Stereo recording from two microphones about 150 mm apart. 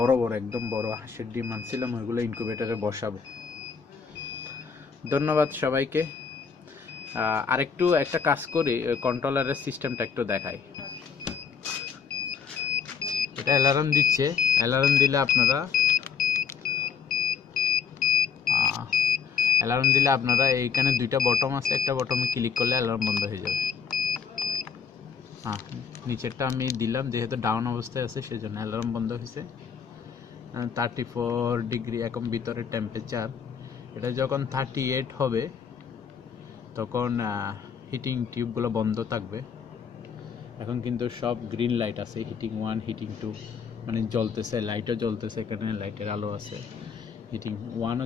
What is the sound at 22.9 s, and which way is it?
Speech, centre (ahead or behind).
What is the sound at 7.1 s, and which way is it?
Speech, 15° right (ahead or behind).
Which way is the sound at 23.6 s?
Centre (ahead or behind).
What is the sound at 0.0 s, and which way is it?
Speech, 15° right (ahead or behind).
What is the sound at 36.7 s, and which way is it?
A man's voice, 20° right (ahead or behind).